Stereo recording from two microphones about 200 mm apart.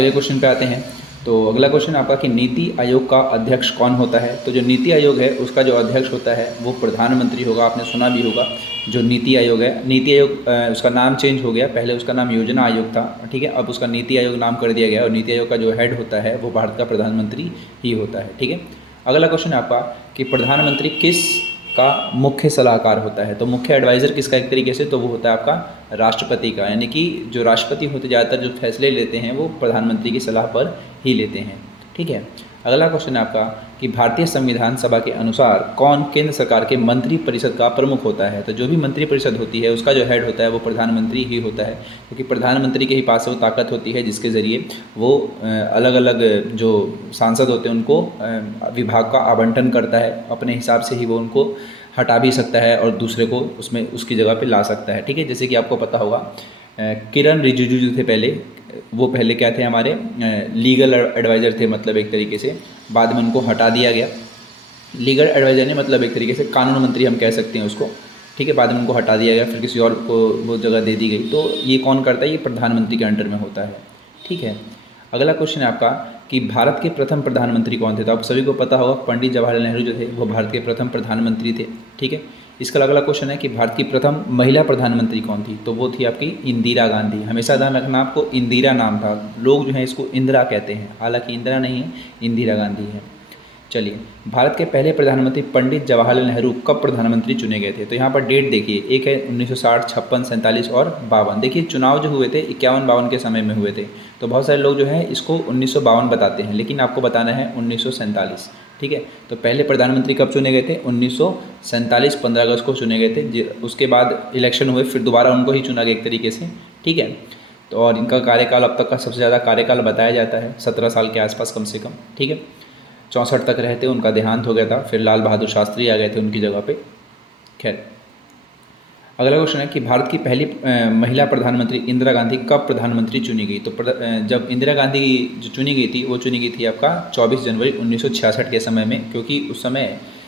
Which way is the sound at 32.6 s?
30° left (ahead or behind).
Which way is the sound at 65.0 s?
30° left (ahead or behind).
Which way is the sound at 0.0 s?
30° left (ahead or behind).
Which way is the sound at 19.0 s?
30° left (ahead or behind).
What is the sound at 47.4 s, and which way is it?
A man's voice, 25° left (ahead or behind).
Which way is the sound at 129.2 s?
30° left (ahead or behind).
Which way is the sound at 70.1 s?
30° left (ahead or behind).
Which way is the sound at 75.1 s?
30° left (ahead or behind).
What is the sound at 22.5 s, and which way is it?
Speech, 25° left (ahead or behind).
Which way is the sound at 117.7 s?
30° left (ahead or behind).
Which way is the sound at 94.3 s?
30° left (ahead or behind).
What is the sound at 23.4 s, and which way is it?
Speech, 30° left (ahead or behind).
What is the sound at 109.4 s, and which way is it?
Speech, 30° left (ahead or behind).